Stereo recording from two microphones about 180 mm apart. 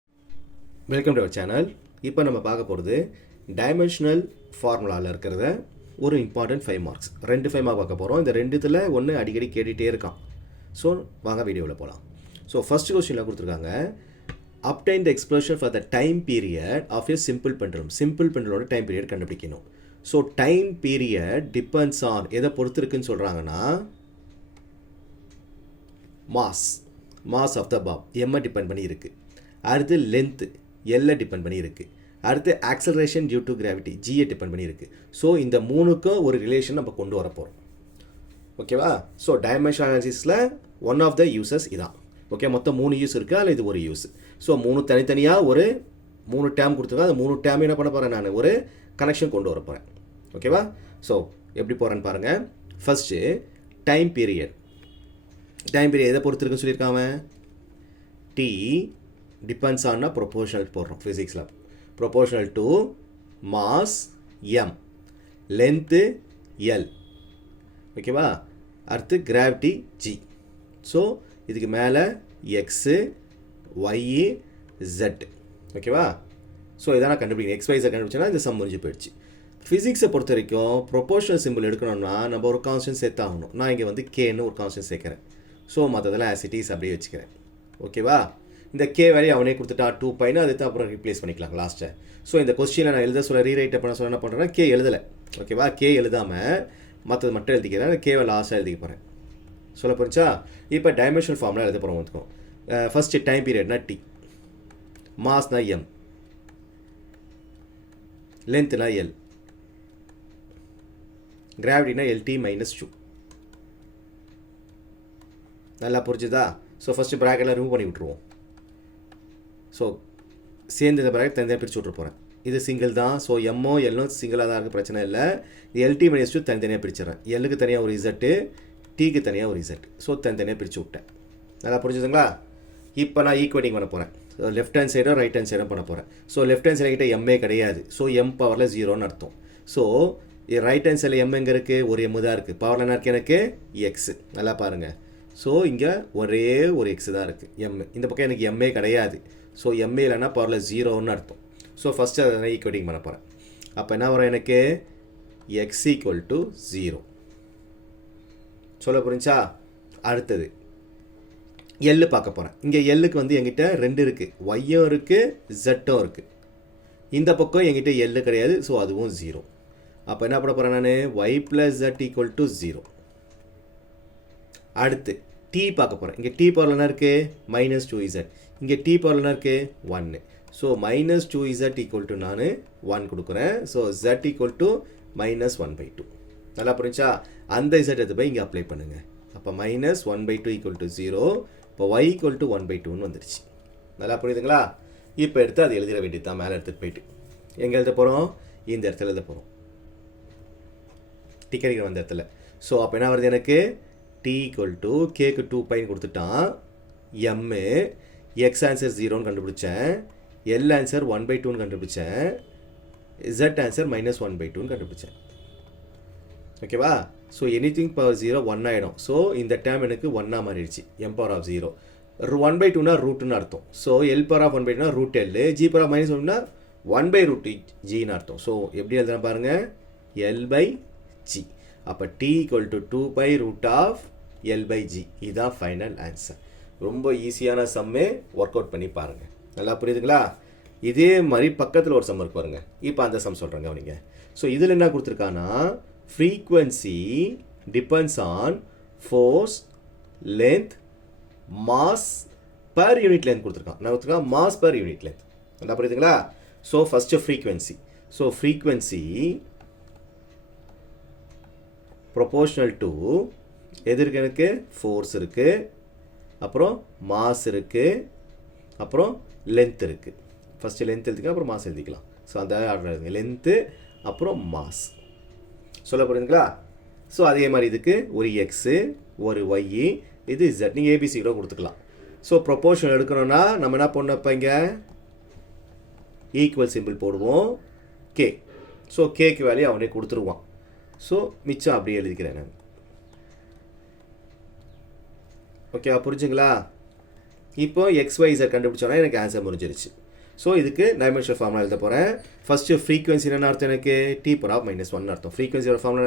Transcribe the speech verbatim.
Welcome to our channel. இப்போ நம்ம பார்க்க போகிறது டைமென்ஷனல் ஃபார்முலாவில் இருக்கிறத ஒரு இம்பார்ட்டன்ட் ஃபைவ் மார்க்ஸ் ரெண்டு ஃபைவ் மார்க் பார்க்க போகிறோம். இந்த ரெண்டுத்தில் ஒன்று அடிக்கடி கேட்டுகிட்டே இருக்கான். ஸோ வாங்க வீடியோவில் போகலாம். ஸோ ஃபர்ஸ்ட் கொஸ்டினில் கொடுத்துருக்காங்க, obtained the expression for the time period of a simple pendulum. Simple பெண்டுலோட time period கண்டுபிடிக்கணும். So time period depends on எதை பொறுத்து இருக்குன்னு சொல்கிறாங்கன்னா mass mass of the pop எம்மை டிபெண்ட் பண்ணி இருக்குது. அடுத்து லென்த்து எல்லை டிபெண்ட் பண்ணி இருக்குது. அடுத்து acceleration due to gravity ஜியை depend பண்ணி இருக்குது. ஸோ இந்த மூணுக்கும் ஒரு ரிலேஷன் நம்ம கொண்டு வர போகிறோம். ஓகேவா? So dimensional அனாலிசிஸில் one of the uses இதான். ஓகே, மொத்தம் மூணு யூஸ் இருக்குது, அதில் இது ஒரு யூஸ். ஸோ மூணு தனித்தனியாக ஒரு மூணு டேம் கொடுத்துருக்கேன். அந்த மூணு டேம் என்ன பண்ண போகிறேன், நான் ஒரு கனெக்ஷன் கொண்டு வர போகிறேன். ஓகேவா? ஸோ எப்படி போகிறேன்னு பாருங்கள். First time period time period எதை பொறுத்து இருக்குன்னு சொல்லியிருக்காங்க. டி டிபெண்ட்ஸ் ஆன்னா ப்ரொபோர்ஷனல் போடுறோம் ஃபிசிக்ஸில். Proportional to mass M, length L. ஓகேவா? அடுத்து கிராவிட்டி ஜி. ஸோ இதுக்கு மேலே எக்ஸு ஒய்இ ஜெட். ஓகேவா? ஸோ இதான் நான் கண்டுபிடிக்கணும். எக்ஸ் வைஸை கண்டுபிடிச்சேன்னா இந்த சம் முடிஞ்சு போயிடுச்சு. ஃபிசிக்ஸை பொறுத்த வரைக்கும் ப்ரொபோர்ஷனல் சிம்பிள் எடுக்கணும்னா நம்ம ஒரு கான்ஸ்டன்ட் சேர்த்தாகணும். நான் இங்கே வந்து கேன்னு ஒரு கான்ஸ்டன்ட் சேர்க்குறேன். ஸோ மற்றதெல்லாம் ஆசிட்டிஸ் அப்படியே வச்சுக்கிறேன். ஓகேவா? இந்த கே வேலையை அவனே கொடுத்துட்டா டூ பைன்னு அதை தான் அப்புறம் ரீப்ளேஸ் பண்ணிக்கலாம் லாஸ்ட்டை. ஸோ இந்த கொஸ்டினை நான் எழுத சொல்ல ரீரைட் பண்ண சொல்ல என்ன பண்ணுறேன்னா கே எழுதலை. ஓகேவா? கே எழுதாமல் மற்றது மட்டும் எழுதிக்கிறேன். அந்த கேவை லாஸ்ட்டாக எழுதிக்க போகிறேன். சொல்ல போச்சா? இப்போ டைமென்ஷனல் ஃபார்ம்லாம் எழுத போகிறோம். வந்துக்கும் first time பீரியட்னா D, மாஸ்னா M, லென்த்னா L, கிராவிட்டினா LT minus two. நல்லா புரிஞ்சுதா? ஸோ ஃபஸ்ட்டு ப்ராக்கெட்டில் ரிமூவ் பண்ணி விட்ருவோம். ஸோ சேர்ந்து இந்த ப்ராக்கெட் தனியாக பிரித்து விட்ரு போகிறேன். இது சிங்கிள் தான். ஸோ எம்மோ எல்லும் சிங்கிளாக தான் இருக்குது, பிரச்சனை இல்லை. இது எல்டி மைனஸ் டூ தனித்தனியாக பிரிச்சிடறேன். எல்லுக்கு தனியாக ஒரு இசட்டு, டீக்கு தனியாக ஒரு இசட். ஸோ தனித்தனியாக பிரித்து விட்டேன். நல்லா புரிஞ்சுதுங்களா? இப்போ நான் ஈக்குவேட்டிங் பண்ண போகிறேன். லெஃப்ட் ஹேண்ட் சைடும் ரைட் ஹேண்ட் சைடும் பண்ண போகிறேன். ஸோ லெஃப்ட் ஹேண்ட் சைடு கிட்ட எம்ஏ கிடையாது. ஸோ எம் பவரில் ஜீரோன்னு அர்த்தம். ஸோ ரைட் ஹேண்ட் சைடில் எம் எங்கே இருக்குது? ஒரு எம்மு தான் இருக்குது. பவரில் என்ன இருக்குது எனக்கு? எக்ஸு. நல்லா பாருங்கள். ஸோ இங்கே ஒரே ஒரு எக்ஸு தான் இருக்குது, எம்மு. இந்த பக்கம் எனக்கு எம்ஏ கிடையாது. ஸோ எம்ஏ இல்லைனா பவரில் ஜீரோன்னு அர்த்தம். ஸோ ஃபஸ்ட்டு அதை நான் ஈக்குவேட்டிங் பண்ண போகிறேன். அப்போ என்ன வரும் எனக்கு? X equal to zero. சொல்ல புரிஞ்சா? அடுத்தது எல்லு பார்க்க போகிறேன். இங்கே எல்லுக்கு வந்து எங்கிட்ட ரெண்டு இருக்குது, ஒய்யும் இருக்குது, ஜெட்டும் இருக்குது. இந்த பக்கம் என்கிட்ட எல் கிடையாது, ஸோ அதுவும் ஜீரோ. அப்போ என்ன பண்ண போகிறேன் நான், Y plus jet equal to zero. அடுத்து டி பார்க்க போகிறேன். இங்கே டி பவரில் என்ன இருக்குது, மைனஸ் டூ இசட். இங்கே டி பவரில் என்ன இருக்குது, ஒன்று. So minus to Z equal to நான் ஒன் கொடுக்குறேன். So jet equal to minus one by two. நல்லா புரிஞ்சா? அந்த இசட் எடுத்து போய் இங்கே அப்ளை பண்ணுங்கள். அப்போ minus one by two equal to zero. இப்போ Y equal to one by டூன்னு வந்துடுச்சு. நல்லா புரியுதுங்களா? இப்போ எடுத்து அது எழுதிட வேண்டியது தான். மேலே எடுத்துகிட்டு போயிட்டு எங்கே எழுத போகிறோம், இந்த இடத்துல எழுத போகிறோம், டிக்கெட் வந்த இடத்துல. ஸோ அப்போ என்ன வருது எனக்கு, D equal to cake two பைன்னு கொடுத்துட்டான், எம்மு எக்ஸ் ஆன்சர் ஜீரோன்னு கண்டுபிடிச்சேன், எல் ஆன்சர் ஒன் பை டூன்னு கண்டுபிடிச்சேன், Z answer minus one by டூன்னு கண்டுபிடிச்சேன். ஓகேவா? So any thing power zero one ஆகிடும். ஸோ இந்த டேம் எனக்கு ஒன்னாக மாறிடுச்சு, M power of zero. One by டூனா ரூட்டுன்னு அர்த்தம். So L power of one by டூனா root L, G power of minus ஒன்னா ஒன் பை ரூட் ஜின்னு அர்த்தம். ஸோ எப்படி எழுதுனா பாருங்கள், எல் பை ஜி. அப்போ D equal to two by root of L by G. இதுதான் ஃபைனல் ஆன்சர். ரொம்ப ஈஸியான சம்மே, ஒர்க் அவுட் பண்ணி பாருங்கள். நல்லா புரியுதுங்களா? இதே மாதிரி பக்கத்தில் ஒரு சம் இருக்கு பாருங்கள். இப்போ அந்த சம் சொல்கிறேங்க அவனிங்க. ஸோ இதில் என்ன கொடுத்துருக்கான்னா, frequency depends on force, length, mass per unit length கொடுத்துருக்கான். நான் கொடுத்துருக்கான் மாஸ் பர் யூனிட் லென்த். நல்லா புரியுதுங்களா? So first frequency. So frequency proportional to எது இருக்குது, எனக்கு ஃபோர்ஸ் இருக்குது, அப்புறம் மாஸ் இருக்குது, அப்புறம் லென்த் இருக்குது. ஃபஸ்ட்டு லென்த் எழுதிக்கலாம், அப்புறம் மாஸ் எழுதிக்கலாம். ஸோ அந்த ஆர்டர் எழுதுங்க, லென்த்து அப்புறம் மாஸ். சொல்ல போகிறீங்களா? ஸோ அதே மாதிரி இதுக்கு ஒரு எக்ஸு ஒரு ஒய்இ, இது இசட். நீங்கள் ஏபிசி கூட கொடுத்துக்கலாம். ஸோ ப்ரொபோர்ஷன் எடுக்கணும்னா நம்ம என்ன பண்ணோம், இப்போ இங்கே ஈக்குவல் சிம்பிள் போடுவோம், கே. ஸோ கேக்கு வேல்யூ அவனே கொடுத்துருவான். ஸோ மிச்சம் அப்படியே எழுதிக்கிறேன் நான். ஓகேவா? புரிஞ்சுங்களா? இப்போ எக்ஸ் ஒய் இசட் கண்டுபிடிச்சோன்னா எனக்கு ஆன்சர் முடிஞ்சிருச்சு. ஸோ இதுக்கு டைமென்ஷனல் ஃபார்முலா எழுத போகிறேன். ஃபஸ்ட்டு ஃப்ரீக்வன்சி என்ன அர்த்தம், எனக்கு D power of minus one அர்த்தம். ஃப்ரீக்வன்சியோட ஃபார்முலா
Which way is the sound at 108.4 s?
60° right (ahead or behind).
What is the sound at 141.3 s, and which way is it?
Speech, 60° right (ahead or behind).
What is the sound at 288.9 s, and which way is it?
Speech, 50° right (ahead or behind).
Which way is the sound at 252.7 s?
55° right (ahead or behind).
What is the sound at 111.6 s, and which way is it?
Speech, 60° right (ahead or behind).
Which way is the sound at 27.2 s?
55° right (ahead or behind).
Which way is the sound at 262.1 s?
55° right (ahead or behind).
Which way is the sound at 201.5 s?
60° right (ahead or behind).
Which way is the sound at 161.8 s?
60° right (ahead or behind).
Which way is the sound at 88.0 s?
60° right (ahead or behind).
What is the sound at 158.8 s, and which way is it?
Speech, 55° right (ahead or behind).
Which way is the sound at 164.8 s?
60° right (ahead or behind).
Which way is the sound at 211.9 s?
60° right (ahead or behind).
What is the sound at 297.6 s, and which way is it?
Speech, 55° right (ahead or behind).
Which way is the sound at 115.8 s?
55° right (ahead or behind).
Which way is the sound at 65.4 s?
55° right (ahead or behind).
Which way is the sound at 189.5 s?
60° right (ahead or behind).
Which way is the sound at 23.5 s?
60° right (ahead or behind).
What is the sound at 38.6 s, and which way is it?
Speech, 60° right (ahead or behind).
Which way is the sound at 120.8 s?
60° right (ahead or behind).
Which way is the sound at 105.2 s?
60° right (ahead or behind).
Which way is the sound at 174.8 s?
55° right (ahead or behind).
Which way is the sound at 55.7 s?
60° right (ahead or behind).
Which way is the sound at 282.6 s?
55° right (ahead or behind).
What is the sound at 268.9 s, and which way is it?
Speech, 50° right (ahead or behind).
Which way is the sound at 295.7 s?
55° right (ahead or behind).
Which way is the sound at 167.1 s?
55° right (ahead or behind).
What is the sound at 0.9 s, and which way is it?
Speech, 50° right (ahead or behind).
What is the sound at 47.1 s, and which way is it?
Speech, 55° right (ahead or behind).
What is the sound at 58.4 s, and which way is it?
Speech, 55° right (ahead or behind).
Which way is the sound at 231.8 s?
55° right (ahead or behind).